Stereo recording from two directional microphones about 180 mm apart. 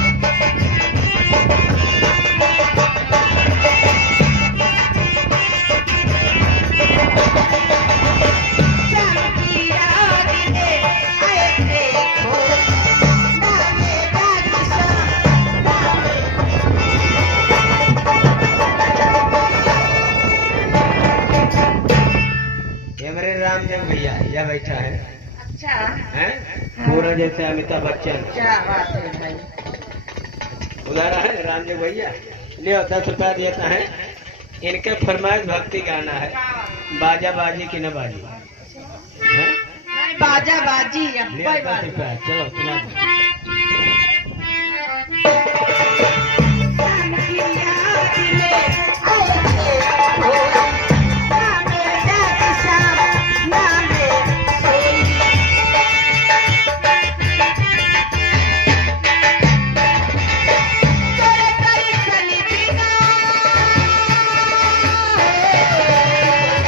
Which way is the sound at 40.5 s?
45° right (ahead or behind).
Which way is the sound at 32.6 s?
25° right (ahead or behind).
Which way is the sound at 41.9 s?
30° right (ahead or behind).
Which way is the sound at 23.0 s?
45° right (ahead or behind).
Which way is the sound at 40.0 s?
45° right (ahead or behind).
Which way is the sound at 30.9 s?
35° right (ahead or behind).